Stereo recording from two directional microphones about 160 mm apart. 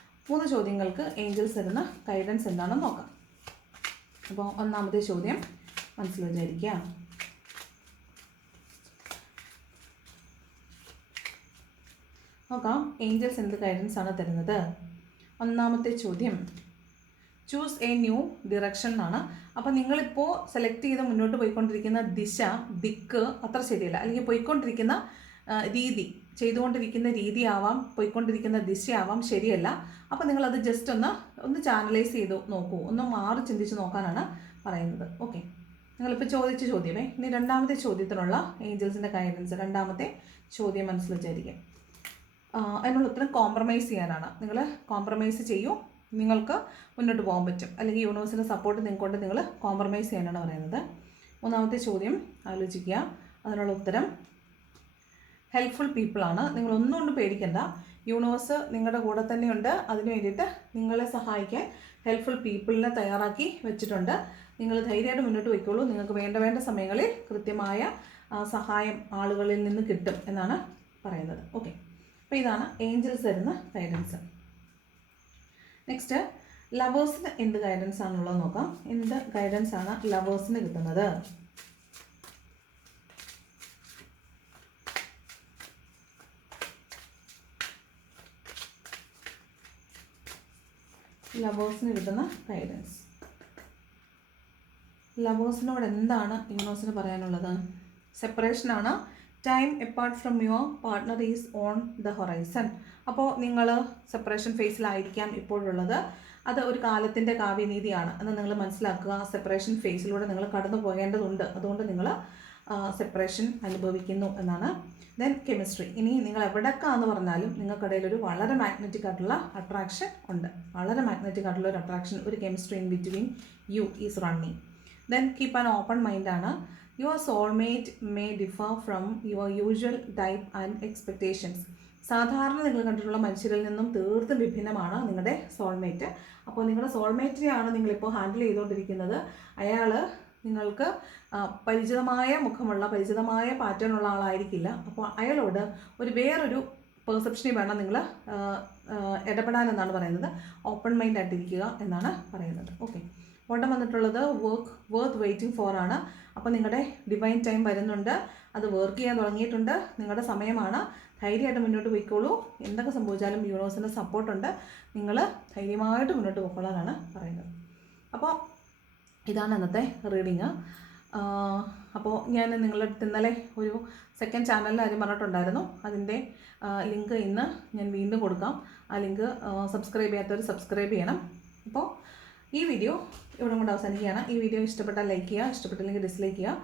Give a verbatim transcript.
മൂന്ന് ചോദ്യങ്ങൾക്ക് ഏഞ്ചൽസ് തരുന്ന ഗൈഡൻസ് എന്താണെന്ന് നോക്കാം. അപ്പോൾ ഒന്നാമത്തെ ചോദ്യം മനസ്സിൽ വിചാരിക്കുക. നോക്കാം ഏഞ്ചൽസ് എന്ത് ഗൈഡൻസ് ആണ് തരുന്നത്. ഒന്നാമത്തെ ചോദ്യം ചൂസ് എ ന്യൂ ഡിറക്ഷൻ എന്നാണ്. അപ്പോൾ നിങ്ങളിപ്പോൾ സെലക്ട് ചെയ്ത് മുന്നോട്ട് പോയിക്കൊണ്ടിരിക്കുന്ന ദിശ, ദിക്ക് അത്ര ശരിയല്ല, അല്ലെങ്കിൽ പോയിക്കൊണ്ടിരിക്കുന്ന രീതി, ചെയ്തുകൊണ്ടിരിക്കുന്ന രീതിയാവാം, പോയിക്കൊണ്ടിരിക്കുന്ന ദിശയാവാം ശരിയല്ല. അപ്പോൾ നിങ്ങളത് ജസ്റ്റ് ഒന്ന് ഒന്ന് ചാനലൈസ് ചെയ്ത് നോക്കൂ, ഒന്ന് മാറി ചിന്തിച്ച് നോക്കാനാണ് പറയുന്നത്. ഓക്കെ, നിങ്ങളിപ്പോൾ ചോദിച്ച ചോദ്യമേ. ഇനി രണ്ടാമത്തെ ചോദ്യത്തിനുള്ള ഏഞ്ചൽസിൻ്റെ ഗൈഡൻസ്, രണ്ടാമത്തെ ചോദ്യം മനസ്സിൽ വിചാരിക്കുക. അതിനുള്ള ഉത്തരം കോംപ്രമൈസ് ചെയ്യാനാണ്. നിങ്ങൾ കോംപ്രമൈസ് ചെയ്യൂ, നിങ്ങൾക്ക് മുന്നോട്ട് പോകാൻ പറ്റും, അല്ലെങ്കിൽ യൂണിവേഴ്സിൻ്റെ സപ്പോർട്ട് നിങ്ങൾക്കൊണ്ട് നിങ്ങൾ കോംപ്രമൈസ് ചെയ്യാനാണ് പറയുന്നത്. മൂന്നാമത്തെ ചോദ്യം ആലോചിക്കുക, അതിനുള്ള ഉത്തരം ഹെൽപ്ഫുൾ പീപ്പിളാണ്. നിങ്ങൾ ഒന്നുകൊണ്ട് പേടിക്കണ്ട, യൂണിവേഴ്സ് നിങ്ങളുടെ കൂടെ തന്നെയുണ്ട്. അതിന് വേണ്ടിയിട്ട് നിങ്ങളെ സഹായിക്കാൻ ഹെൽപ്ഫുൾ പീപ്പിളിനെ തയ്യാറാക്കി വെച്ചിട്ടുണ്ട്. നിങ്ങൾ ധൈര്യമായിട്ട് മുന്നോട്ട് പോയിക്കോളൂ. നിങ്ങൾക്ക് വേണ്ട വേണ്ട സമയങ്ങളിൽ കൃത്യമായ സഹായം ആളുകളിൽ നിന്ന് കിട്ടും എന്നാണ് പറയുന്നത്. ഓക്കെ, അപ്പോൾ ഇതാണ് ഏഞ്ചൽസ് തരുന്ന ഗൈഡൻസ്. നെക്സ്റ്റ്, ലവേഴ്സിന് എന്ത് ഗൈഡൻസ് ആണുള്ളത് നോക്കാം. എന്ത് ഗൈഡൻസ് ആണ് ലവേഴ്സിന് കിട്ടുന്നത്? ലവേഴ്സിന് കിട്ടുന്ന ഗൈഡൻസ്. ലവേഴ്സിനോട് എന്താണ് യൂണിവേഴ്സിന് പറയാനുള്ളത്? സെപ്പറേഷനാണ്. Time apart from your partner is on the horizon. അപ്പോൾ നിങ്ങൾ സെപ്പറേഷൻ ഫേസിലായിരിക്കാം ഇപ്പോഴുള്ളത്. അത് ഒരു കാലത്തിൻ്റെ കാവ്യനീതിയാണ് എന്ന് നിങ്ങൾ മനസ്സിലാക്കുക. സെപ്പറേഷൻ ഫേസിലൂടെ നിങ്ങൾ കടന്നു പോകേണ്ടതുണ്ട്. അതുകൊണ്ട് നിങ്ങൾ സെപ്പറേഷൻ അനുഭവിക്കുന്നു എന്നാണ്. Then chemistry. ഇനി നിങ്ങൾ എവിടെയൊക്കെയാണെന്ന് പറഞ്ഞാലും നിങ്ങൾക്കിടയിലൊരു വളരെ മാഗ്നറ്റിക് ആയിട്ടുള്ള അട്രാക്ഷൻ ഉണ്ട്. വളരെ മാഗ്നറ്റിക് ആയിട്ടുള്ള ഒരു അട്രാക്ഷൻ, ഒരു chemistry in between U is running. Then keep an open മൈൻഡാണ്. Your soulmate may differ from your usual type and expectations. സാധാരണ നിങ്ങൾ കണ്ടിട്ടുള്ള മനുഷ്യരിൽ നിന്നും തീർത്തും വിഭിന്നമാണ് നിങ്ങളുടെ സോൾമേറ്റ്. അപ്പോൾ നിങ്ങളുടെ സോൾമേറ്റിനെയാണ് നിങ്ങളിപ്പോൾ ഹാൻഡിൽ ചെയ്തുകൊണ്ടിരിക്കുന്നത്. അയാൾ നിങ്ങൾക്ക് പരിചിതമായ മുഖമുള്ള, പരിചിതമായ പാറ്റേണുള്ള ആളായിരിക്കില്ല. അപ്പോൾ അയാളോട് ഒരു വേറൊരു പെർസെപ്ഷനിൽ വേണം നിങ്ങൾ ഇടപെടാനെന്നാണ് പറയുന്നത്. ഓപ്പൺ മൈൻഡ് ആയിട്ടിരിക്കുക എന്നാണ് പറയുന്നത്. ഓക്കെ, ഓട്ടം വന്നിട്ടുള്ളത് വർക്ക് വർത്ത് വെയിറ്റിംഗ് ഫോർ ആണ്. അപ്പോൾ നിങ്ങളുടെ ഡിവൈൻ ടൈം വരുന്നുണ്ട്, അത് വർക്ക് ചെയ്യാൻ തുടങ്ങിയിട്ടുണ്ട്. നിങ്ങളുടെ സമയമാണ്. ധൈര്യമായിട്ട് മുന്നോട്ട് പോയിക്കോളൂ. എന്തൊക്കെ സംഭവിച്ചാലും യൂണിവേഴ്സിൻ്റെ സപ്പോർട്ടുണ്ട്. നിങ്ങൾ ധൈര്യമായിട്ട് മുന്നോട്ട് പോയിക്കൊള്ളാനാണ് പറയുന്നത്. അപ്പോൾ ഇതാണ് ഇന്നത്തെ റീഡിങ്. അപ്പോൾ ഞാൻ നിങ്ങളുടെ അടുത്ത് ഇന്നലെ ഒരു സെക്കൻഡ് ചാനലിൽ ആരും പറഞ്ഞിട്ടുണ്ടായിരുന്നു. അതിൻ്റെ ലിങ്ക് ഇന്ന് ഞാൻ വീണ്ടും കൊടുക്കാം. ആ ലിങ്ക് സബ്സ്ക്രൈബ് ചെയ്യാത്തവർ സബ്സ്ക്രൈബ് ചെയ്യണം. അപ്പോൾ ഈ വീഡിയോ ഇവിടെ കൊണ്ട് അവസാനിക്കുകയാണ്. ഈ വീഡിയോ ഇഷ്ടപ്പെട്ടാൽ ലൈക്ക് ചെയ്യുക, ഇഷ്ടപ്പെട്ടില്ലെങ്കിൽ ഡിസ്ലൈക്ക് ചെയ്യുക.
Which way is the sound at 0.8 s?
25° left (ahead or behind).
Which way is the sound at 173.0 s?
20° left (ahead or behind).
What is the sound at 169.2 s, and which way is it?
A woman's voice, 20° left (ahead or behind).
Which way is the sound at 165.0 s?
15° left (ahead or behind).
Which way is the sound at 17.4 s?
25° left (ahead or behind).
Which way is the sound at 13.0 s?
25° left (ahead or behind).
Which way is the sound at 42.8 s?
20° left (ahead or behind).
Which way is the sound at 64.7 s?
25° left (ahead or behind).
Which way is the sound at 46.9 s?
15° left (ahead or behind).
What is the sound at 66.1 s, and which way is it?
Speech, 25° left (ahead or behind).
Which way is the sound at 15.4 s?
25° left (ahead or behind).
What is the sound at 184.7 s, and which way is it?
A woman's voice, 20° left (ahead or behind).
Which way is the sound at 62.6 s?
25° left (ahead or behind).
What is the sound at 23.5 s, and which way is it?
A woman's voice, 20° left (ahead or behind).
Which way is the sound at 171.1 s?
20° left (ahead or behind).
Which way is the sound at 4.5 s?
25° left (ahead or behind).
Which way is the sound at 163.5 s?
20° left (ahead or behind).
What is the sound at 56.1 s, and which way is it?
Speech, 20° left (ahead or behind).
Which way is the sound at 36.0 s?
25° left (ahead or behind).